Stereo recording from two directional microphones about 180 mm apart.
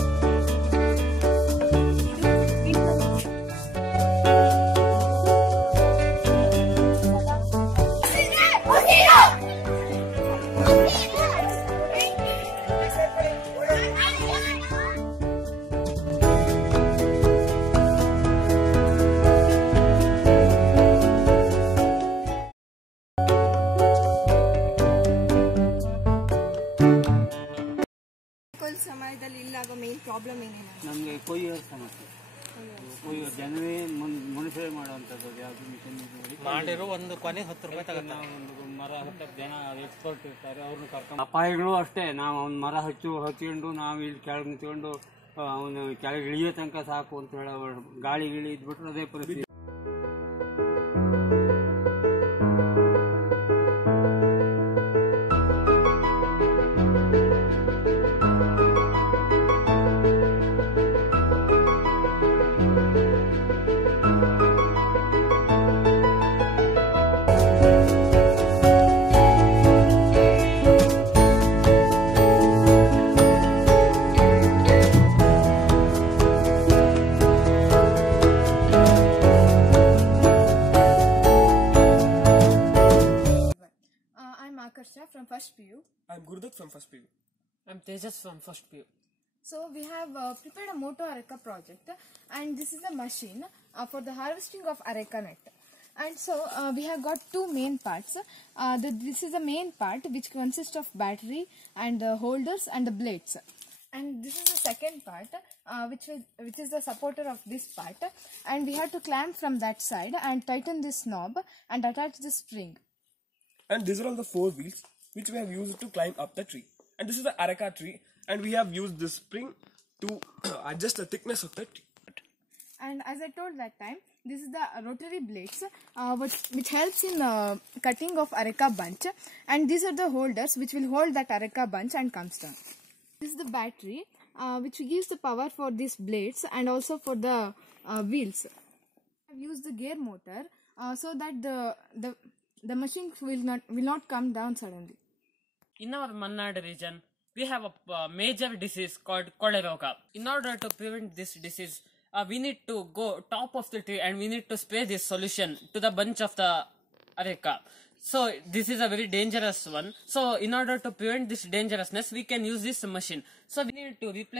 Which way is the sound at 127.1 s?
25° left (ahead or behind).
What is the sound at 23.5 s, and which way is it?
Music, centre (ahead or behind).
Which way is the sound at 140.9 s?
25° left (ahead or behind).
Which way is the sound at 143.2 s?
25° left (ahead or behind).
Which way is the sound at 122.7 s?
15° left (ahead or behind).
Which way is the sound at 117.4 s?
10° right (ahead or behind).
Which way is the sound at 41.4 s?
10° left (ahead or behind).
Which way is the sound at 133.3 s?
30° left (ahead or behind).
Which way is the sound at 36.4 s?
25° right (ahead or behind).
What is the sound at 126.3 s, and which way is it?
Speech, 10° right (ahead or behind).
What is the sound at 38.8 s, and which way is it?
A man's voice, 45° left (ahead or behind).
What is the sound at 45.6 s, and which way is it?
Speech, 10° left (ahead or behind).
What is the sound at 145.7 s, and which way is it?
Speech, 10° right (ahead or behind).